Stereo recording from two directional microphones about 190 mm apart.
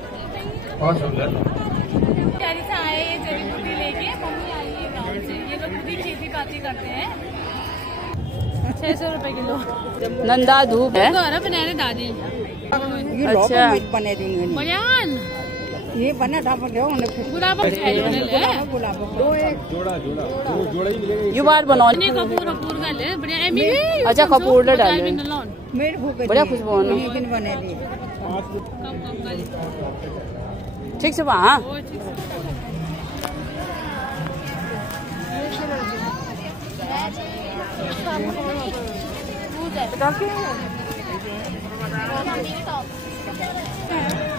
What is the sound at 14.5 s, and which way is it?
A woman's voice, 5° left (ahead or behind).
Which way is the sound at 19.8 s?
30° left (ahead or behind).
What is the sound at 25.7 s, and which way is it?
Speech, 50° right (ahead or behind).